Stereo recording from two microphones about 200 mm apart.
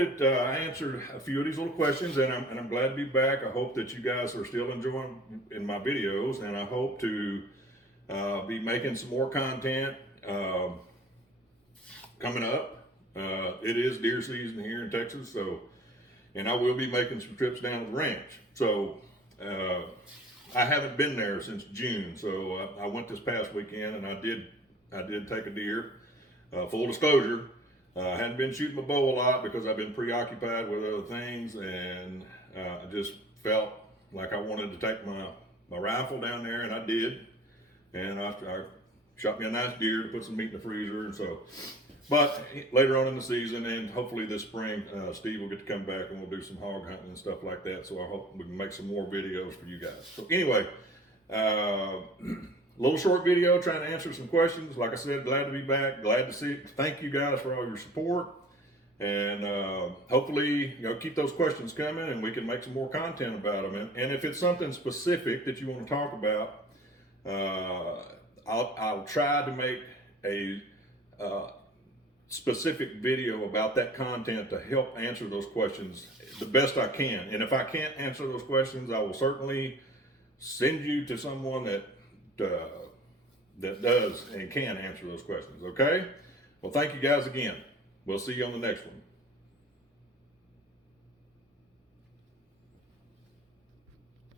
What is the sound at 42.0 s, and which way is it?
A man's voice, 15° left (ahead or behind).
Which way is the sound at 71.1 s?
15° left (ahead or behind).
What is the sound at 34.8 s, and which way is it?
A man's voice, 15° left (ahead or behind).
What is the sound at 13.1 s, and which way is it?
Speech, 15° left (ahead or behind).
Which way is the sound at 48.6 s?
15° left (ahead or behind).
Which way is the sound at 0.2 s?
15° left (ahead or behind).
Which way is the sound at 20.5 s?
15° left (ahead or behind).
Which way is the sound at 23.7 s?
15° left (ahead or behind).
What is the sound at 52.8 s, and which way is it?
A man's voice, 15° left (ahead or behind).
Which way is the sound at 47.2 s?
15° left (ahead or behind).